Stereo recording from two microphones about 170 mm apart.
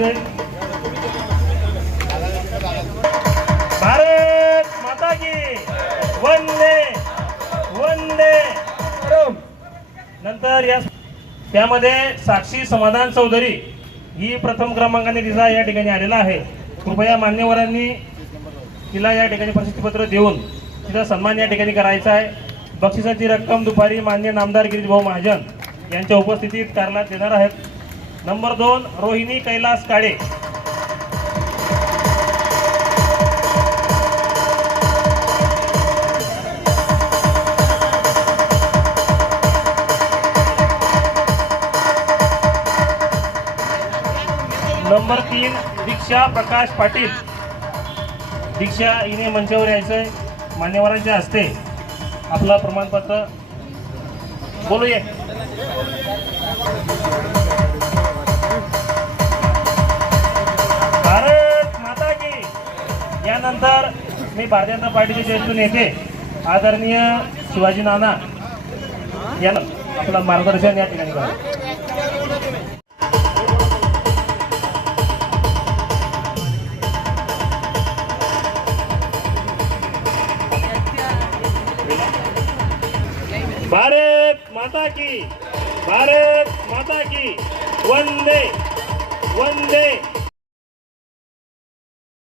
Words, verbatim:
भारत माता की वंदे वंदे. नंतर या त्यामध्ये साक्षी समाधान चौधरी ही प्रथम क्रमांकाने तिचा या ठिकाणी आलेला आहे. कृपया मान्यवरांनी तिला या ठिकाणी प्रशस्तीपत्र देऊन तिचा सन्मान या ठिकाणी करायचा आहे. बक्षिसाची रक्कम दुपारी मान्य नामदार गिरीश भाऊ महाजन यांच्या उपस्थितीत कारला देणार आहेत. नंबर दोन रोहिणी कैलास काळे. नंबर तीन दीक्षा प्रकाश पाटील. दीक्षा हिने मंचावर यायचंय. मान्यवरांच्या हस्ते आपलं प्रमाणपत्र बोलूया. भारत माता की. यानंतर मी भारतीय जनता पार्टीचे ज्येष्ठ नेते आदरणीय शिवाजी नाना यांना आपलं मार्गदर्शन या ठिकाणी करा. भारत माता की. भारत माता की. वंदे वंदे.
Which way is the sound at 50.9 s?
45° left (ahead or behind).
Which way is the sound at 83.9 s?
50° right (ahead or behind).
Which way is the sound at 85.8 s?
50° right (ahead or behind).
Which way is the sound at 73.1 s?
45° right (ahead or behind).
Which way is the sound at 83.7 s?
30° right (ahead or behind).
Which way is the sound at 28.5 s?
20° right (ahead or behind).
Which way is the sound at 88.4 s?
30° right (ahead or behind).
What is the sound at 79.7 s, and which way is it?
Music, 55° right (ahead or behind).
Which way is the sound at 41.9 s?
35° right (ahead or behind).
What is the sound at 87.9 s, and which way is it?
Speech, 30° right (ahead or behind).